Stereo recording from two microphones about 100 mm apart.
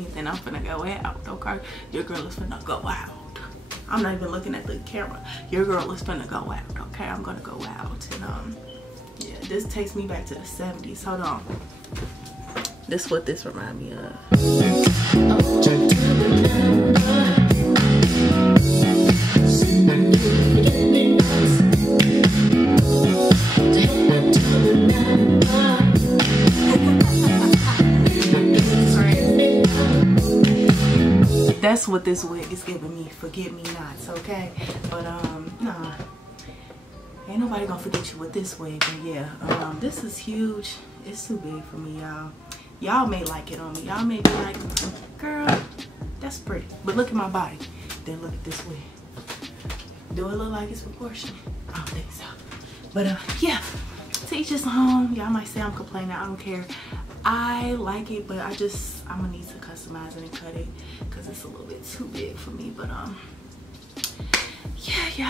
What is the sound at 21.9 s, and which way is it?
Music, 35° right (ahead or behind).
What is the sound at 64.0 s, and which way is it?
Finger snapping, 5° left (ahead or behind).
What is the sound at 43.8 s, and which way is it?
A woman's voice, centre (ahead or behind).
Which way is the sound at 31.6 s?
10° right (ahead or behind).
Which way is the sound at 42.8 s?
5° left (ahead or behind).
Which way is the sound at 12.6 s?
5° right (ahead or behind).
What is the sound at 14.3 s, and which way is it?
Music, 40° right (ahead or behind).